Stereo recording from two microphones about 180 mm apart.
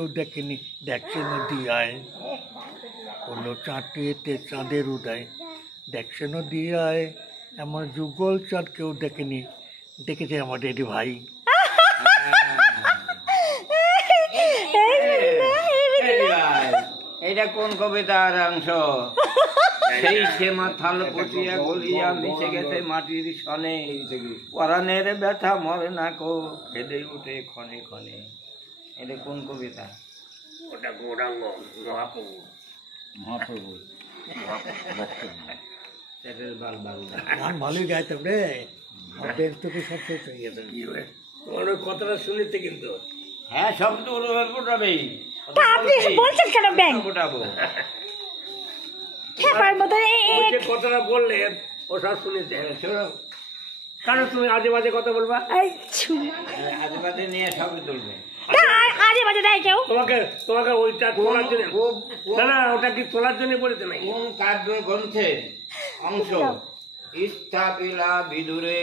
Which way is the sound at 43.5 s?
30° left (ahead or behind).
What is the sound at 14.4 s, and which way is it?
Wail, centre (ahead or behind).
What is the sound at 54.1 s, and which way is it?
Speech, 20° left (ahead or behind).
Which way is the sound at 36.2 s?
60° right (ahead or behind).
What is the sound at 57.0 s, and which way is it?
A man's voice, 40° right (ahead or behind).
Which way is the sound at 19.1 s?
Centre (ahead or behind).